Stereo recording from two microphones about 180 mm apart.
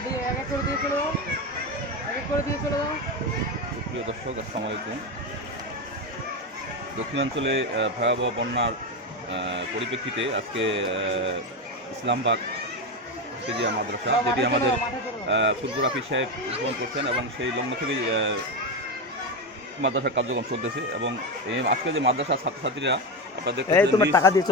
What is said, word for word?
প্রিয় দর্শক, আসসালামু আলাইকুম। দক্ষিণাঞ্চলে ভয়াবহ বন্যার পরিপ্রেক্ষিতে আজকে ইসলামবাগ ফিজিয়া মাদ্রাসা, যেটি আমাদের ফুরফুর হাফিজ সাহেব উদ্বোধন করছেন এবং সেই লগ্ন থেকেই মাদ্রাসার কার্যক্রম চলতেছে। এবং এই আজকে যে মাদ্রাসার ছাত্রছাত্রীরা আপনাদের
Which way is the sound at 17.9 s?
90° right.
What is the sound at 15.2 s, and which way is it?
Speech, 90° right.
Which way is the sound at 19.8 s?
85° right.